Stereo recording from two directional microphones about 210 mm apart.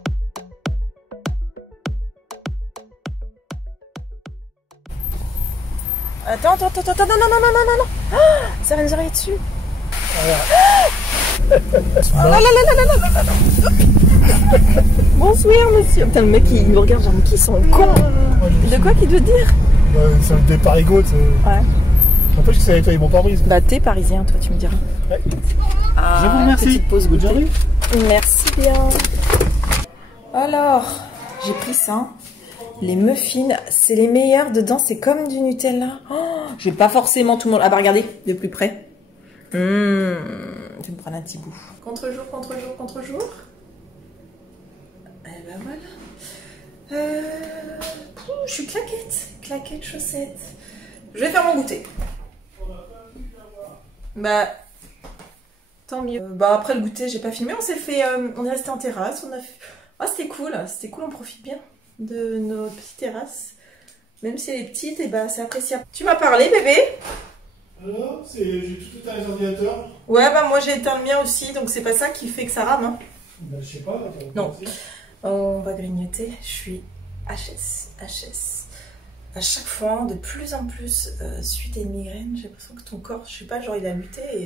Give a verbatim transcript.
Attends, attends, attends, attends, non, non, non, non, non, non, ah, ça va nous arriver dessus. Ah là là là là là là là. Bonsoir, monsieur. Putain, le mec, il me regarde, genre, mais qui sont cons. De quoi qu'il doit dire? Bah, c'est le départ rigolo, ouais. N'empêche que c'est nettoyer mon pare-brise. Bah, t'es parisien, toi, tu me diras. Ouais. Ah, je vous remercie. Petite pause goûter. Merci bien. Alors, j'ai pris ça. Les muffins, c'est les meilleurs dedans, c'est comme du Nutella. Oh, je vais pas forcément tout le monde. Ah bah regardez, de plus près. Mmh, je vais me prendre un petit bout. Contre-jour, contre-jour, contre-jour. Et ben voilà. Euh, pouh, je suis claquette, claquette, chaussette. Je vais faire mon goûter. Bah, tant mieux. Euh, bah après le goûter, j'ai pas filmé. On s'est fait, euh, on est resté en terrasse. On a fait. Ah, c'était cool, c'était cool, on profite bien de nos petites terrasses. Même si elle est petite, et bah c'est appréciable. Tu m'as parlé, bébé? Alors, j'ai tout éteint les ordinateurs. Ouais, bah moi j'ai éteint le mien aussi, donc c'est pas ça qui fait que ça rame. Hein. Bah, je sais pas. Non. On va grignoter. Je suis H S, H S. À chaque fois, de plus en plus, euh, suite à une migraine, j'ai l'impression que ton corps, je sais pas, genre il a lutté et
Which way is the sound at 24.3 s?
5° left (ahead or behind).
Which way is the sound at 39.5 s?
5° left (ahead or behind).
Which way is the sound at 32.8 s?
25° left (ahead or behind).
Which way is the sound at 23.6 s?
Centre (ahead or behind).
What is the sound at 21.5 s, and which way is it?
Vehicle, 15° right (ahead or behind).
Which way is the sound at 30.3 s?
20° left (ahead or behind).